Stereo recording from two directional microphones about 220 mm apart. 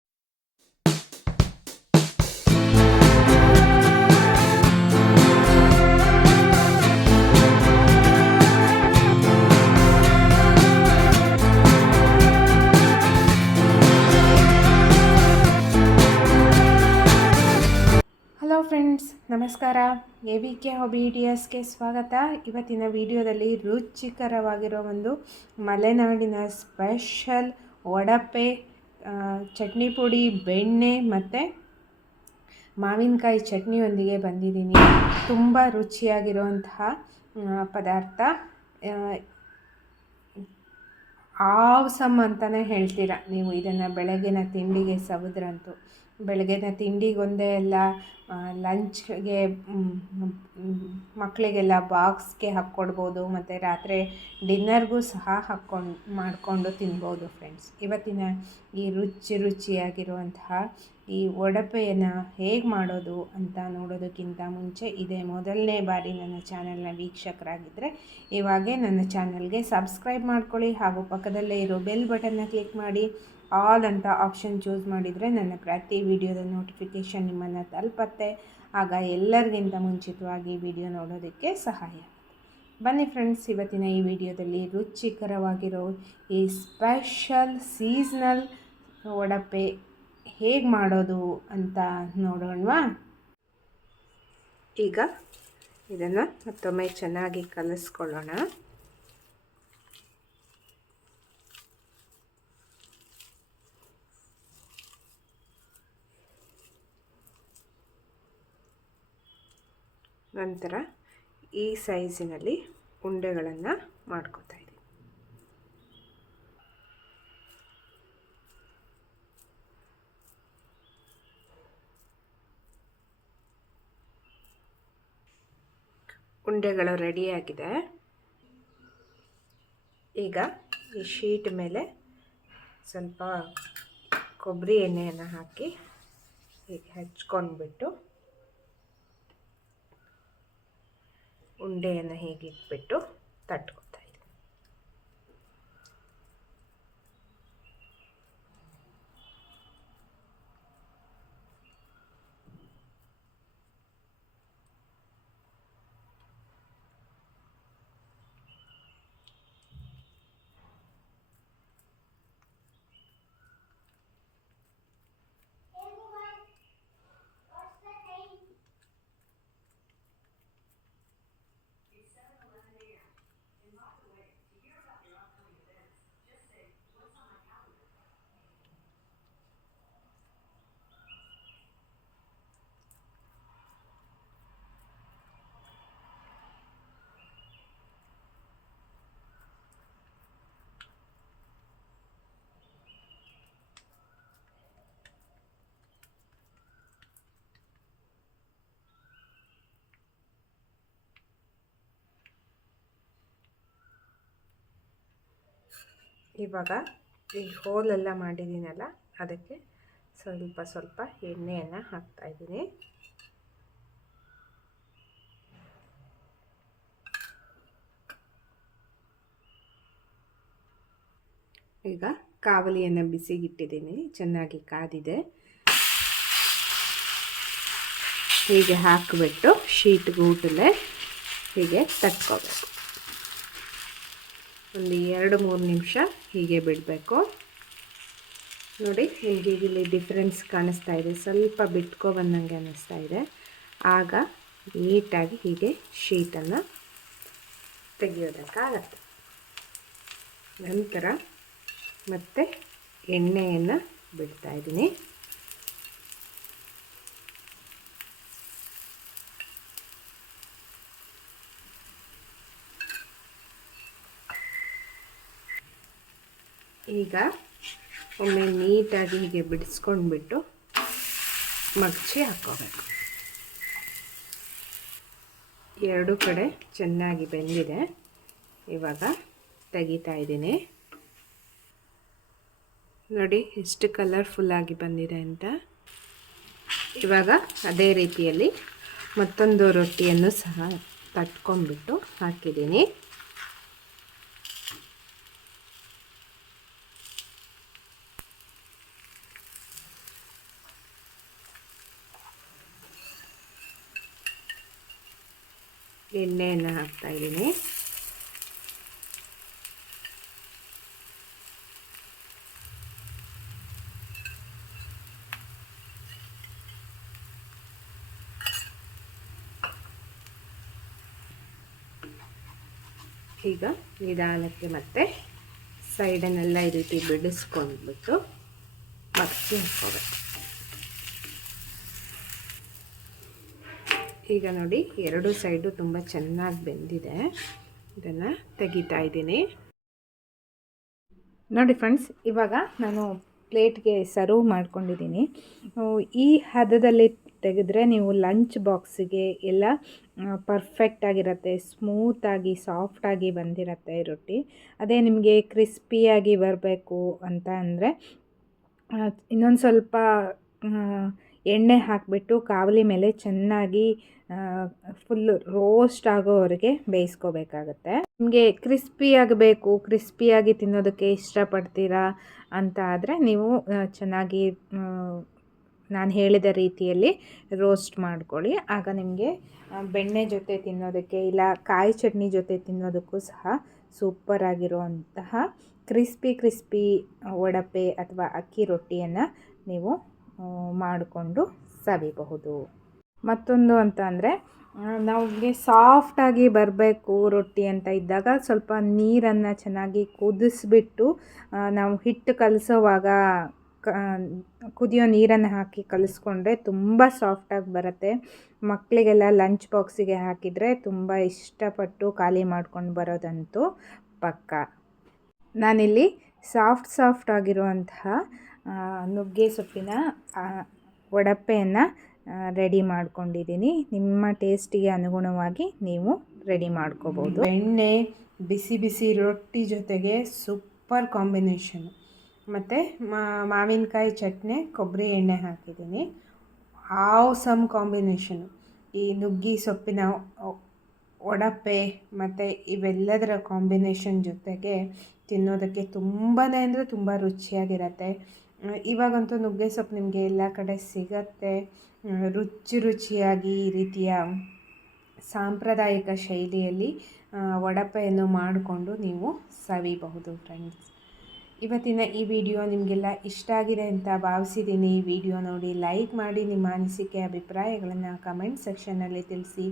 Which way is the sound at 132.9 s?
5° right (ahead or behind).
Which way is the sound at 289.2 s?
45° right (ahead or behind).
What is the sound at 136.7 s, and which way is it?
A woman's voice, 10° right (ahead or behind).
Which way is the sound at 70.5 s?
15° right (ahead or behind).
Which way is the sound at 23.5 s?
15° right (ahead or behind).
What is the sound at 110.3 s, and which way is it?
Speech, 5° left (ahead or behind).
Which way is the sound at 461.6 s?
15° right (ahead or behind).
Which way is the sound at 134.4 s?
5° right (ahead or behind).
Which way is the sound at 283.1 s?
45° right (ahead or behind).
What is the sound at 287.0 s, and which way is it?
Speech, 50° right (ahead or behind).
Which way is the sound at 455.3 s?
15° right (ahead or behind).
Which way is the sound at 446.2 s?
15° right (ahead or behind).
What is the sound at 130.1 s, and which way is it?
Speech, 10° right (ahead or behind).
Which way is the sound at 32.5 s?
15° right (ahead or behind).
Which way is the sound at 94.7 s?
Centre (ahead or behind).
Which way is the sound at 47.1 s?
15° right (ahead or behind).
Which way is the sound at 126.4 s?
Centre (ahead or behind).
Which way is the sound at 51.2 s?
15° right (ahead or behind).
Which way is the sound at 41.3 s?
15° right (ahead or behind).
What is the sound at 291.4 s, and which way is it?
Speech, 50° right (ahead or behind).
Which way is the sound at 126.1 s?
Centre (ahead or behind).